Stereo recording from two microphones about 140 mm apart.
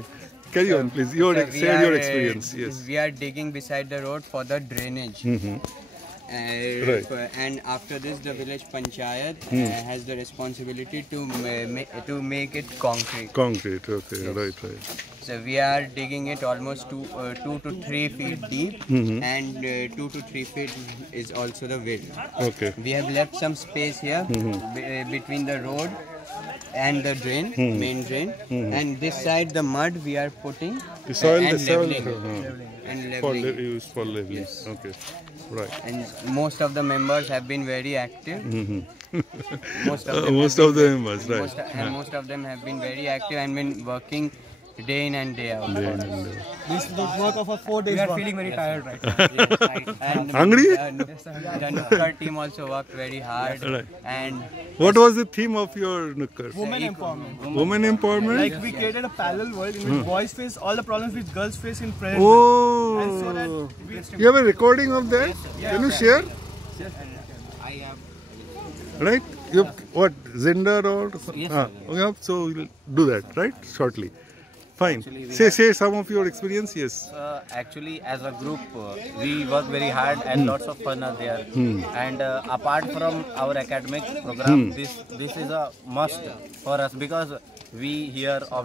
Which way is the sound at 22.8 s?
45° left (ahead or behind).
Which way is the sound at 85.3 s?
25° right (ahead or behind).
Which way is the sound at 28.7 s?
65° left (ahead or behind).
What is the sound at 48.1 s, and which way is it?
A man's voice, 10° right (ahead or behind).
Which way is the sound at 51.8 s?
25° right (ahead or behind).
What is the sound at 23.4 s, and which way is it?
Speech, 20° left (ahead or behind).